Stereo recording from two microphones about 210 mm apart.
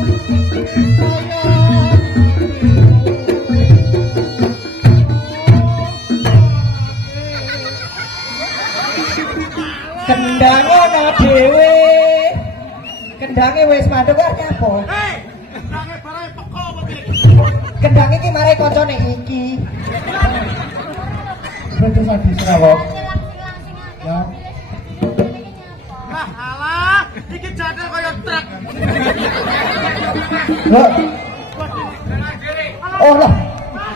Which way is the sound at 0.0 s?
55° left (ahead or behind).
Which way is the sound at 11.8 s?
50° left (ahead or behind).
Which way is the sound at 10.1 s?
Centre (ahead or behind).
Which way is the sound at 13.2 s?
50° left (ahead or behind).